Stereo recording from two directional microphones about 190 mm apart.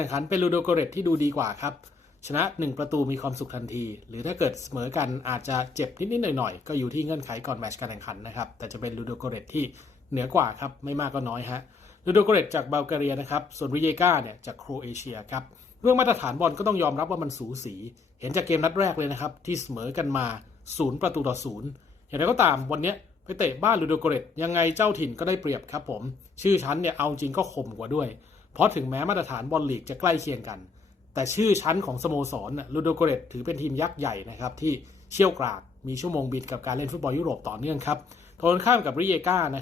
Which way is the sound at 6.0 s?
15° right (ahead or behind).